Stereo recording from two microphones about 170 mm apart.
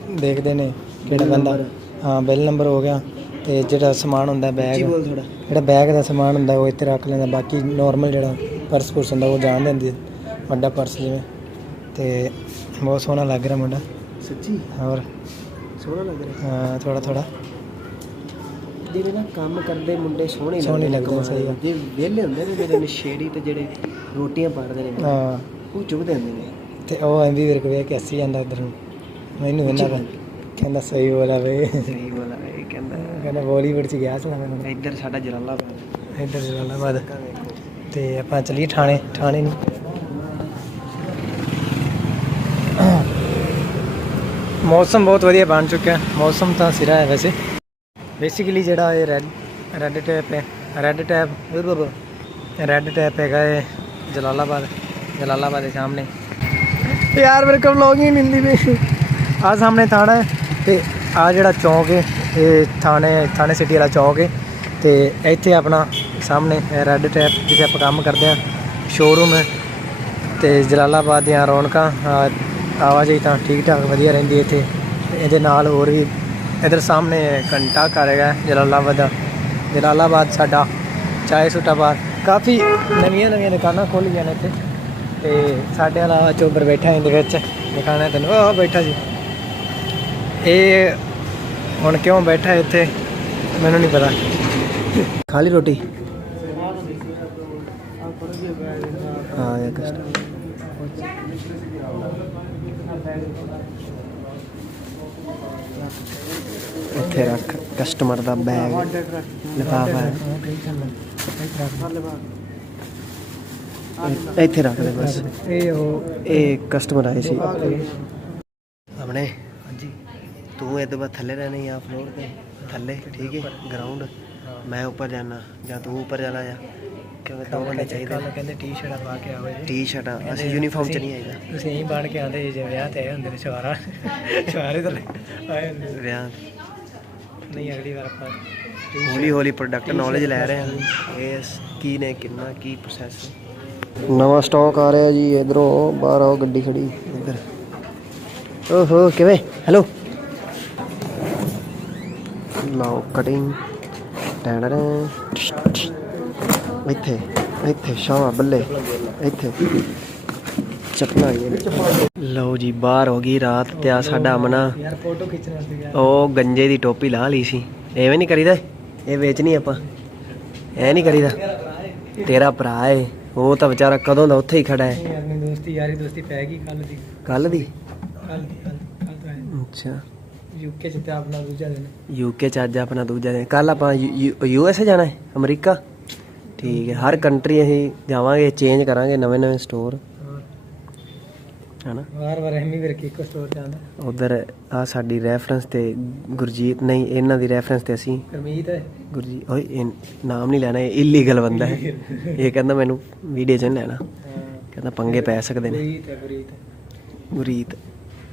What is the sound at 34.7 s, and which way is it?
A man's voice, 25° right (ahead or behind).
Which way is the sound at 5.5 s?
20° right (ahead or behind).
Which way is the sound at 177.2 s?
20° right (ahead or behind).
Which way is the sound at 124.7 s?
5° right (ahead or behind).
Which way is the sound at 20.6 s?
35° right (ahead or behind).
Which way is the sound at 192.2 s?
25° right (ahead or behind).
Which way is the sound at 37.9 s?
15° right (ahead or behind).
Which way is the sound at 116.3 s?
Centre (ahead or behind).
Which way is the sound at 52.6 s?
10° right (ahead or behind).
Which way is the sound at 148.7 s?
Centre (ahead or behind).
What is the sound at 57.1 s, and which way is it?
Speech, 20° right (ahead or behind).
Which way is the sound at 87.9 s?
Centre (ahead or behind).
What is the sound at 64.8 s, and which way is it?
Speech, 30° right (ahead or behind).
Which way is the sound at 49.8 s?
5° right (ahead or behind).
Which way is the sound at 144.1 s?
10° right (ahead or behind).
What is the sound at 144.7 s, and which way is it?
Mantra, 25° right (ahead or behind).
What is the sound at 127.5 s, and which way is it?
Speech, 15° left (ahead or behind).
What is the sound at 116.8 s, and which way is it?
Speech, 25° right (ahead or behind).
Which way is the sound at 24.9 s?
35° right (ahead or behind).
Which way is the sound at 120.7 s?
20° right (ahead or behind).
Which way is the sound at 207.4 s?
5° right (ahead or behind).